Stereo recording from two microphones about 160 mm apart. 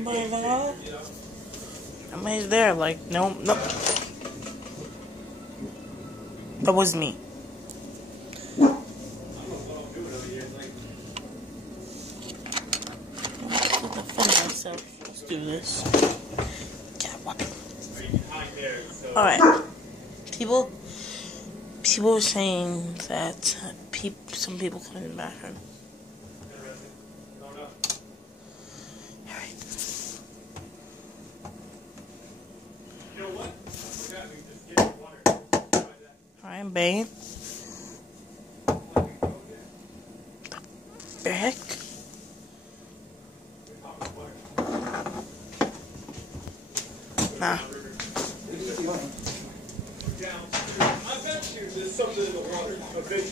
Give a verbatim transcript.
Somebody's there, like, no, no. That was me. Let's do this. Alright. People, people were saying that uh, peop, some people come in the bathroom. Alright, babe. The heck? Nah. I bet you there's something in the water.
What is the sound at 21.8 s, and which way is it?
Speech, centre (ahead or behind).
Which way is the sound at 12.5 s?
30° right (ahead or behind).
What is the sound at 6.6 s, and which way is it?
Speech, 15° right (ahead or behind).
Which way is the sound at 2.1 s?
10° right (ahead or behind).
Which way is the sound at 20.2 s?
5° left (ahead or behind).